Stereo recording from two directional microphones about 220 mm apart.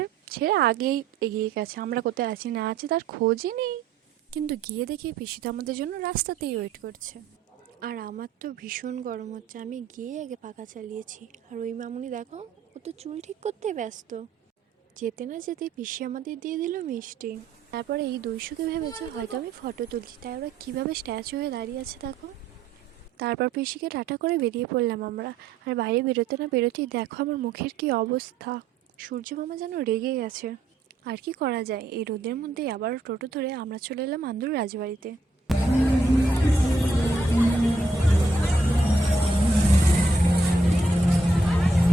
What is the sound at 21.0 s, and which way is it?
Speech, 45° right (ahead or behind).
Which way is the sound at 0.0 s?
45° right (ahead or behind).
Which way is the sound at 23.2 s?
45° right (ahead or behind).